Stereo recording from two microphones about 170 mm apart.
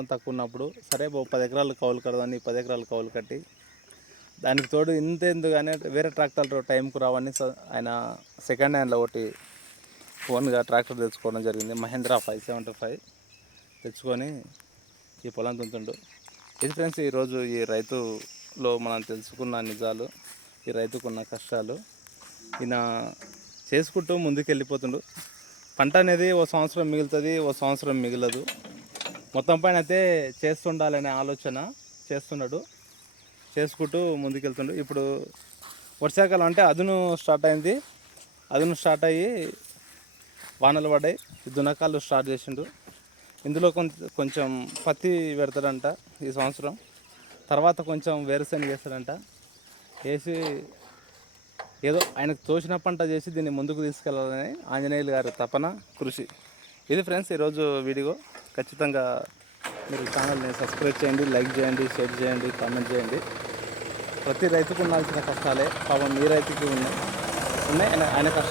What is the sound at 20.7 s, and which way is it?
Speech, 40° right (ahead or behind).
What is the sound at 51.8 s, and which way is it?
Speech, 35° right (ahead or behind).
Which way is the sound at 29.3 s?
40° right (ahead or behind).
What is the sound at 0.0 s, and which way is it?
Speech, 45° right (ahead or behind).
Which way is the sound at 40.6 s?
45° right (ahead or behind).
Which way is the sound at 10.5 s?
25° right (ahead or behind).